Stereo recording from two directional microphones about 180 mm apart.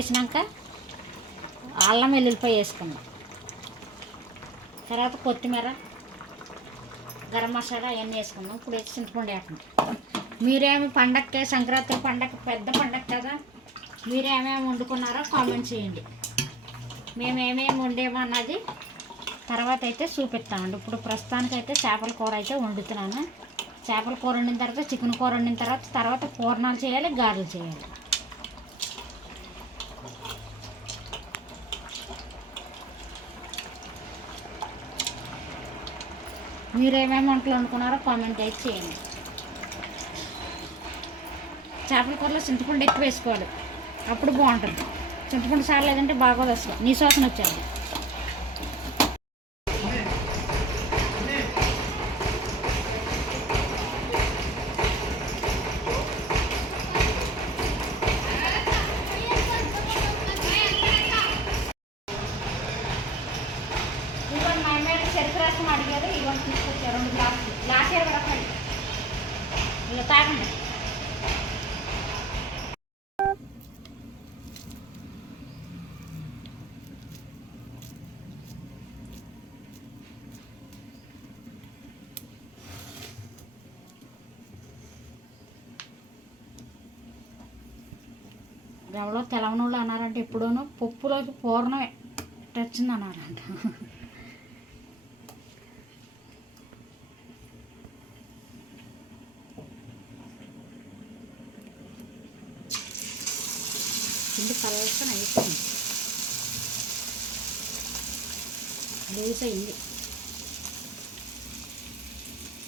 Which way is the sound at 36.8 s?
50° right (ahead or behind).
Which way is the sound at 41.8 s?
55° right (ahead or behind).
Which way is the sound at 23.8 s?
20° right (ahead or behind).